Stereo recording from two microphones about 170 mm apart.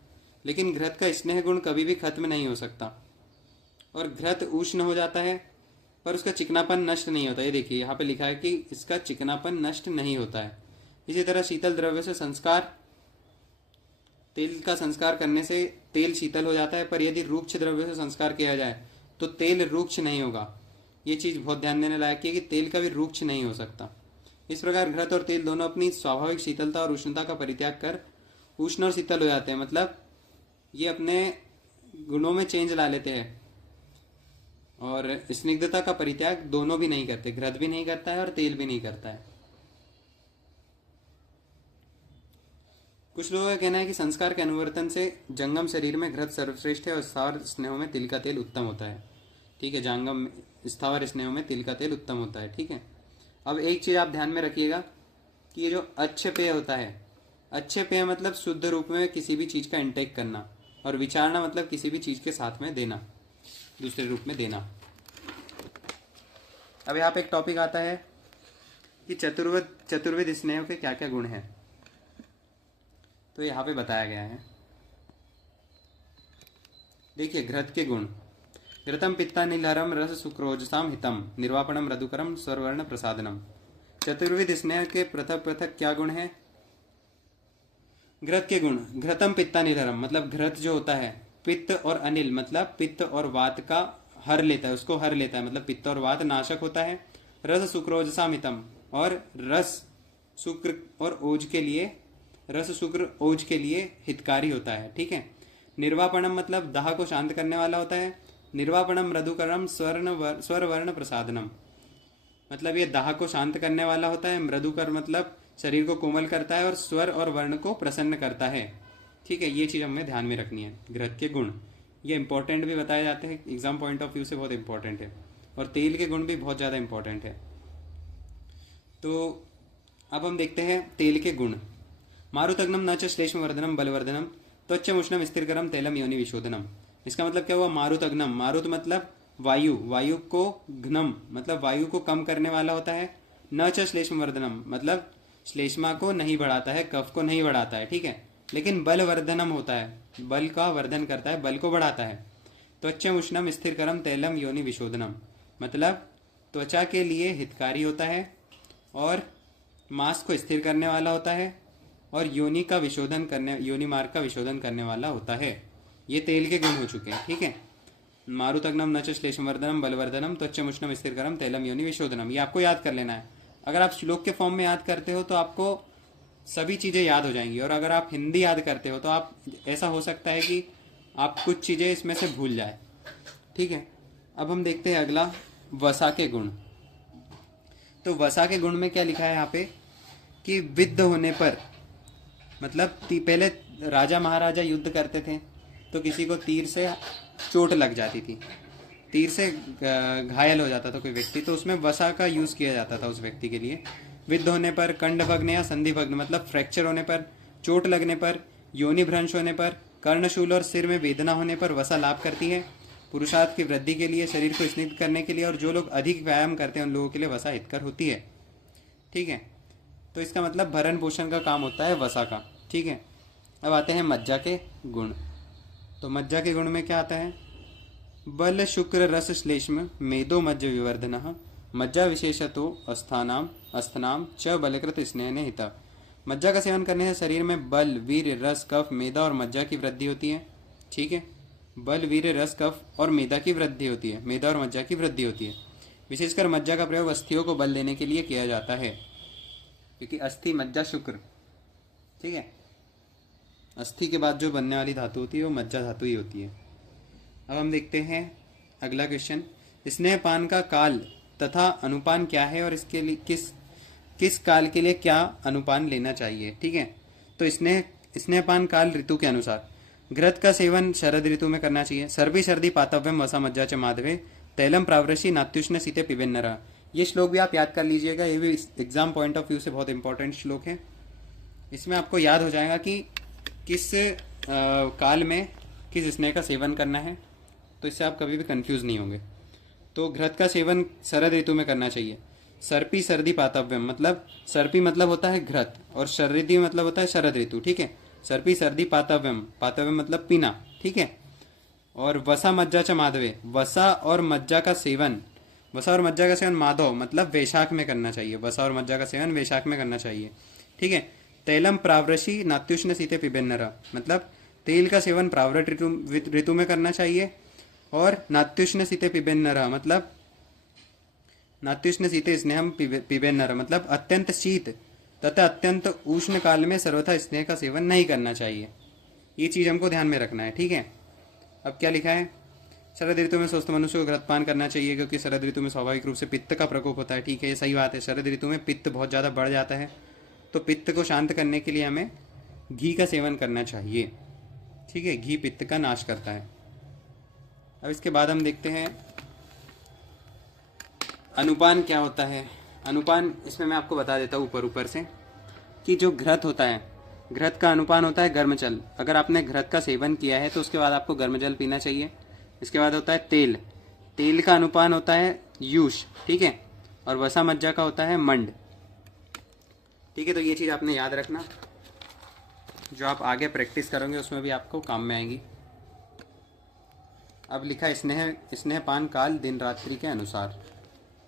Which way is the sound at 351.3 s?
40° left (ahead or behind).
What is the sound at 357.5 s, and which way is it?
A man's voice, 20° left (ahead or behind).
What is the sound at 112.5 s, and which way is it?
Speech, 50° left (ahead or behind).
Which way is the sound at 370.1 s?
20° left (ahead or behind).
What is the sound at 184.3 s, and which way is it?
A man's voice, 35° left (ahead or behind).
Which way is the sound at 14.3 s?
35° left (ahead or behind).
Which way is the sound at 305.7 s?
50° left (ahead or behind).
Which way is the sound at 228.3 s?
50° left (ahead or behind).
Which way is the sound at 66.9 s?
20° left (ahead or behind).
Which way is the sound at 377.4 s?
25° left (ahead or behind).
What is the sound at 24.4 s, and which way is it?
Speech, 35° left (ahead or behind).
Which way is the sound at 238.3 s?
40° left (ahead or behind).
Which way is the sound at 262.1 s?
45° left (ahead or behind).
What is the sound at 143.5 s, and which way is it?
A man's voice, 45° left (ahead or behind).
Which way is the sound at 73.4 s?
25° left (ahead or behind).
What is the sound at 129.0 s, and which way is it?
A man's voice, 45° left (ahead or behind).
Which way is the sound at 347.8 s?
50° left (ahead or behind).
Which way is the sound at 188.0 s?
60° left (ahead or behind).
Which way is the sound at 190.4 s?
60° left (ahead or behind).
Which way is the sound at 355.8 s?
30° left (ahead or behind).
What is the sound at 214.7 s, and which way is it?
A man's voice, 45° left (ahead or behind).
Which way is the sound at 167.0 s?
45° left (ahead or behind).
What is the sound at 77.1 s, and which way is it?
Speech, 25° left (ahead or behind).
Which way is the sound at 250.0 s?
25° left (ahead or behind).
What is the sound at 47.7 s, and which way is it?
Speech, 25° left (ahead or behind).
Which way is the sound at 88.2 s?
45° left (ahead or behind).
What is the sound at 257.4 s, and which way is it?
Speech, 60° left (ahead or behind).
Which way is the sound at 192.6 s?
50° left (ahead or behind).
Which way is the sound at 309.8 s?
50° left (ahead or behind).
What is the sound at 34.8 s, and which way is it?
Speech, 35° left (ahead or behind).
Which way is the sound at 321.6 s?
55° left (ahead or behind).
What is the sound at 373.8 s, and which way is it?
Speech, 25° left (ahead or behind).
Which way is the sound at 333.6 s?
55° left (ahead or behind).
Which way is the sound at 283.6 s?
55° left (ahead or behind).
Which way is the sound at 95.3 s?
40° left (ahead or behind).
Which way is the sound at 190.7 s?
60° left (ahead or behind).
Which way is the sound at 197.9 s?
55° left (ahead or behind).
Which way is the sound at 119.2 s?
45° left (ahead or behind).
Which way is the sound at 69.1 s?
15° left (ahead or behind).